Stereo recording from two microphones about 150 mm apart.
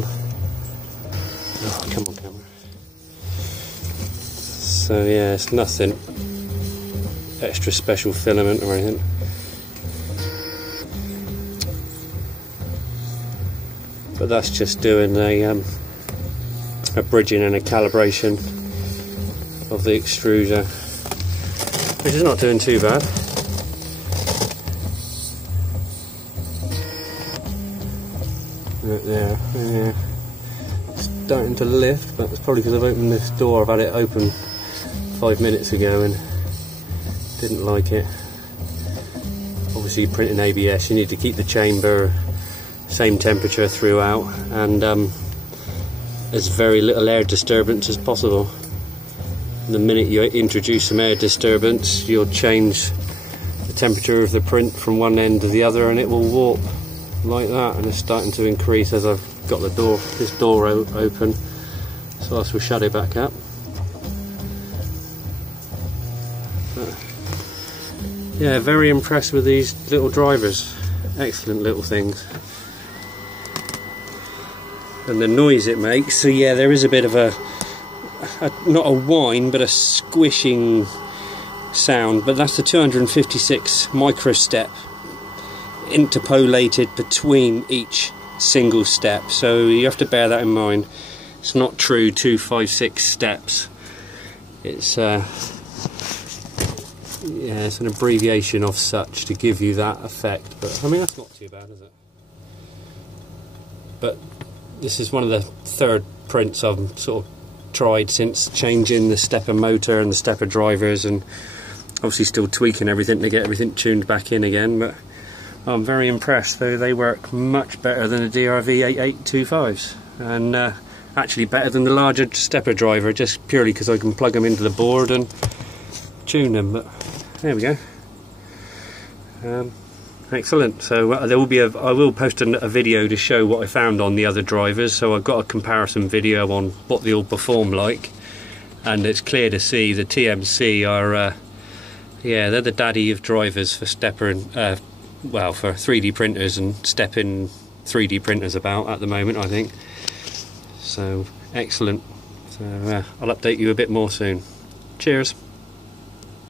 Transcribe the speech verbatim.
Oh, come on, camera. So yeah, it's nothing extra special filament or anything. But that's just doing a, um, a bridging and a calibration of the extruder, which is not doing too bad. Right there, yeah. Starting to lift, but it's probably because I've opened this door. I've had it open five minutes ago and didn't like it. Obviously, printing A B S, you need to keep the chamber same temperature throughout, and um, as very little air disturbance as possible. The minute you introduce some air disturbance, you'll change the temperature of the print from one end to the other, and it will warp like that. And it's starting to increase as I've got the door, this door open. So I will shut it back up. But yeah, very impressed with these little drivers. Excellent little things. And the noise it makes, so yeah, there is a bit of a, a not a whine, but a squishing sound, but that's the two hundred fifty-six microstep interpolated between each single step, so you have to bear that in mind. It's not true two fifty-six steps. It's uh, yeah, it's an abbreviation of such to give you that effect, but I mean, that's not too bad, is it? But this is one of the third prints I've sort of tried since changing the stepper motor and the stepper drivers, and obviously still tweaking everything to get everything tuned back in again, but I'm very impressed. Though they work much better than the D R V eighty-eight twenty-fives, and uh, actually better than the larger stepper driver, just purely because I can plug them into the board and tune them. But there we go. Um, Excellent. So uh, there will be a, I will post a, a video to show what I found on the other drivers. So I've got a comparison video on what they all perform like, and it's clear to see the T M C are, uh, yeah, they're the daddy of drivers for stepper and uh, well, for three D printers and stepping three D printers about at the moment, I think. So excellent. So uh, I'll update you a bit more soon. Cheers.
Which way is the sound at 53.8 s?
25° right (ahead or behind).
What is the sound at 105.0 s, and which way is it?
Speech, 30° right (ahead or behind).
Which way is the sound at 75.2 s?
5° right (ahead or behind).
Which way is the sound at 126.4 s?
15° right (ahead or behind).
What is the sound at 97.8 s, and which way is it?
Speech, 20° right (ahead or behind).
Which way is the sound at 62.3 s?
5° right (ahead or behind).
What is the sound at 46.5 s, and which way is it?
Speech, 40° right (ahead or behind).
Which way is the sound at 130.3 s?
10° right (ahead or behind).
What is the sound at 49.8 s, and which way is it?
Speech, 40° right (ahead or behind).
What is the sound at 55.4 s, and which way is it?
Speech, 45° right (ahead or behind).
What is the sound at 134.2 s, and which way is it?
Speech, 5° right (ahead or behind).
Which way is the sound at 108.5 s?
30° right (ahead or behind).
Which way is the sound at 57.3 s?
30° right (ahead or behind).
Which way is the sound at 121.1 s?
15° right (ahead or behind).